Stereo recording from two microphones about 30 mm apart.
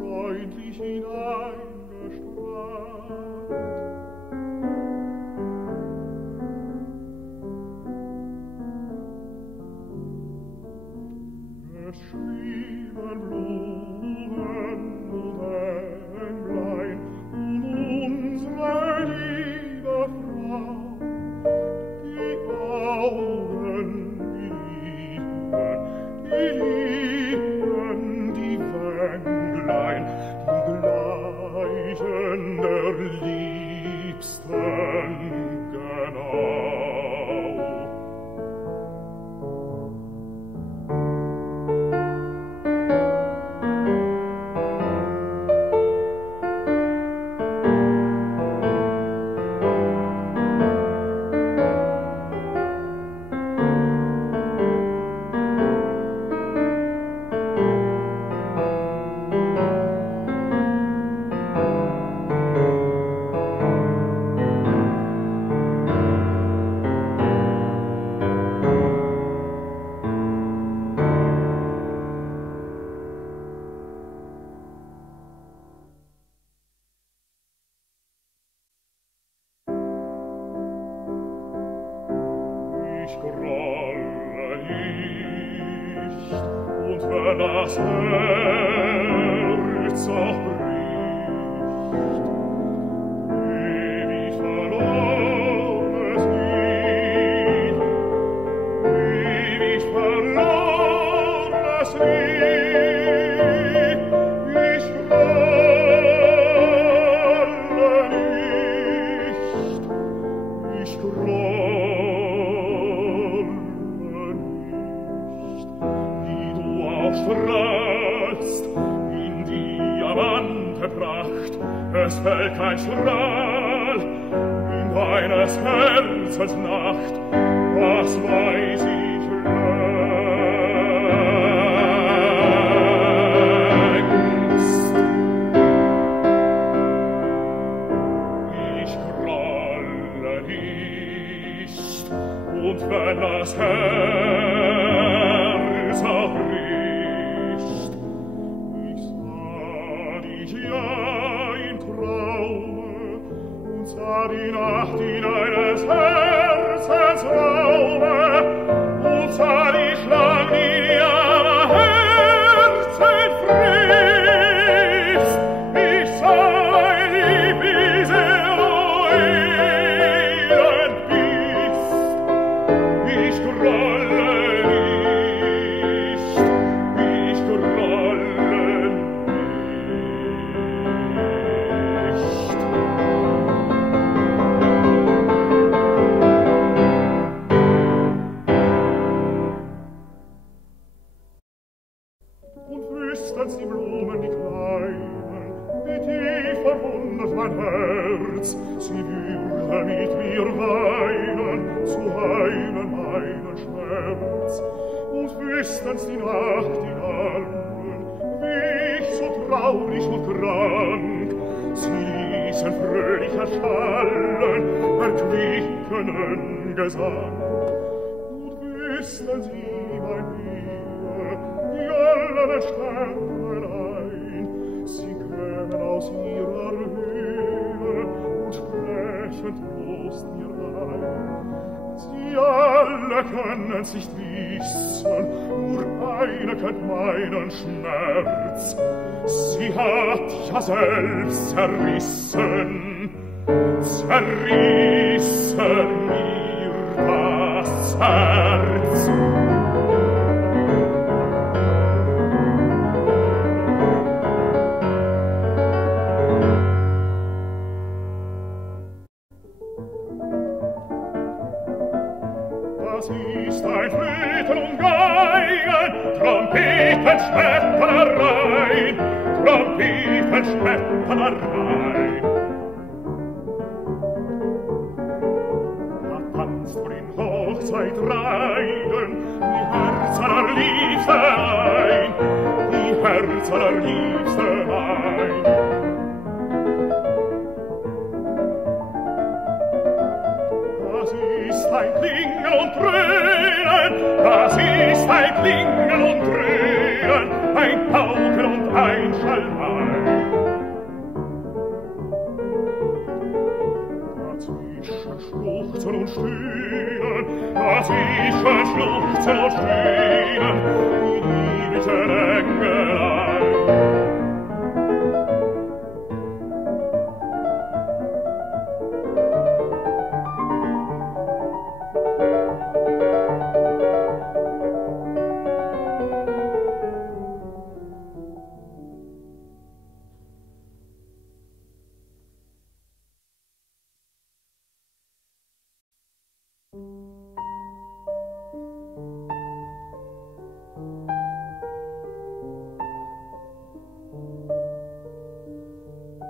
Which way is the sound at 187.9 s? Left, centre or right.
Right.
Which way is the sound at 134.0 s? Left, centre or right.
Right.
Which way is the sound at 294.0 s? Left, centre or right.
Right.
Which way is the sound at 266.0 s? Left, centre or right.
Right.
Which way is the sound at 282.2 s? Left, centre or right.
Right.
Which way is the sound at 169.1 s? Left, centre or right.
Right.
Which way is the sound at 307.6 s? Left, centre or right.
Right.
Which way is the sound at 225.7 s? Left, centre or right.
Right.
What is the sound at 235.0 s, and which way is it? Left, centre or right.
Speech, right.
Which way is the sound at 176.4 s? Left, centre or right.
Right.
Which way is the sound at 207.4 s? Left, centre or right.
Right.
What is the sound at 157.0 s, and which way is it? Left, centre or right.
Music, right.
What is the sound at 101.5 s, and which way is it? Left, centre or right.
Music, right.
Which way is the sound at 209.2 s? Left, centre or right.
Right.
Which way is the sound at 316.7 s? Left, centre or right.
Right.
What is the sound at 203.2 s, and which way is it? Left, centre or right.
Music, right.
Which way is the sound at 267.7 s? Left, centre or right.
Right.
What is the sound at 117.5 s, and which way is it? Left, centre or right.
Music, centre.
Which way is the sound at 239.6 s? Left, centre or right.
Centre.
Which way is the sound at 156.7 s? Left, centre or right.
Right.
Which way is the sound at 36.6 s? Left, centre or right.
Right.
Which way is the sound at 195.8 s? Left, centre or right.
Right.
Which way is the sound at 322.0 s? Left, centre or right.
Right.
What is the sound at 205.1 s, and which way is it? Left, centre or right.
Music, right.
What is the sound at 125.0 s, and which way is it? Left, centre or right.
Music, centre.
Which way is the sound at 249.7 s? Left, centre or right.
Right.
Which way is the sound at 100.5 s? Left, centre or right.
Right.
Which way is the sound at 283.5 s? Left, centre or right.
Right.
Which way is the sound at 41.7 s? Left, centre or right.
Right.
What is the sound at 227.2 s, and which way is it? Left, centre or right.
Music, right.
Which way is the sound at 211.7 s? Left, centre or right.
Right.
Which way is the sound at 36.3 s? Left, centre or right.
Centre.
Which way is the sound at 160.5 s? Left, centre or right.
Right.